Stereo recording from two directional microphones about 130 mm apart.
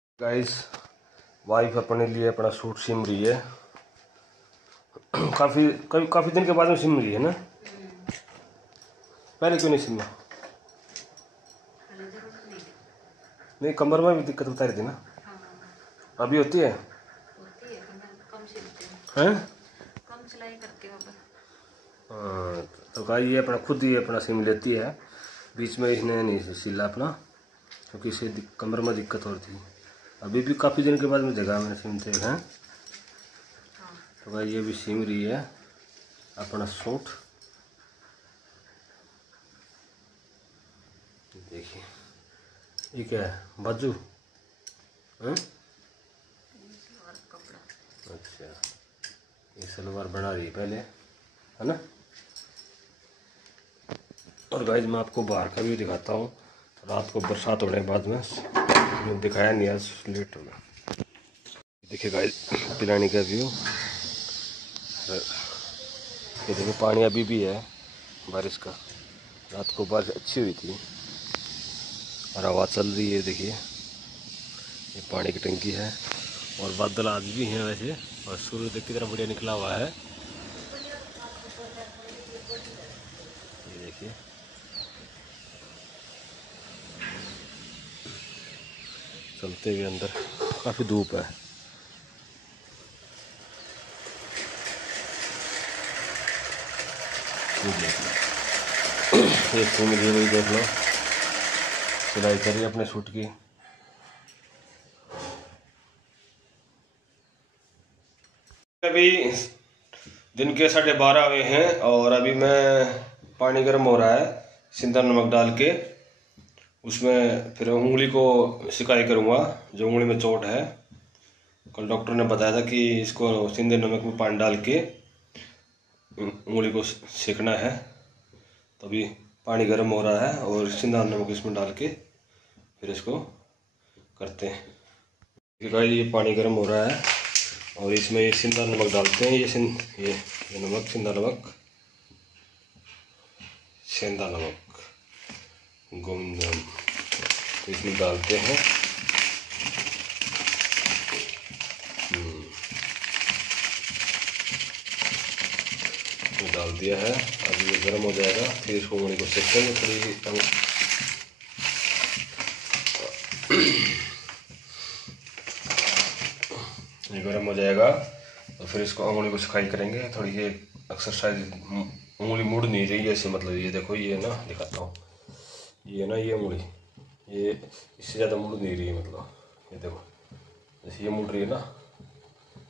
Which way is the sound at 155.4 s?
20° left (ahead or behind).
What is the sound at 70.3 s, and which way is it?
Speech, 40° left (ahead or behind).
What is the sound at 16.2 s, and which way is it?
Speech, 25° left (ahead or behind).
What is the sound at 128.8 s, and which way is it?
A man's voice, 15° left (ahead or behind).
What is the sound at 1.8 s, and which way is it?
Speech, 20° left (ahead or behind).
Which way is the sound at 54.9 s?
45° left (ahead or behind).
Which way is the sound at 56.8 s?
35° left (ahead or behind).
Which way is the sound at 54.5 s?
35° left (ahead or behind).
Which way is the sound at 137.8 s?
20° left (ahead or behind).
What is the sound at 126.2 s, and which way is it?
Speech, 10° left (ahead or behind).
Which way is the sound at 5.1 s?
25° left (ahead or behind).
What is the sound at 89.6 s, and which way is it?
Speech, 15° left (ahead or behind).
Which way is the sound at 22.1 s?
10° left (ahead or behind).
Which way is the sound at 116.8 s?
10° left (ahead or behind).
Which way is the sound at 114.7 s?
5° left (ahead or behind).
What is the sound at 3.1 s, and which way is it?
Speech, 35° left (ahead or behind).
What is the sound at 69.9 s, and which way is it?
Speech, 20° left (ahead or behind).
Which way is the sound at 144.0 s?
5° left (ahead or behind).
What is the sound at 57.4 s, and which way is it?
Speech, 50° left (ahead or behind).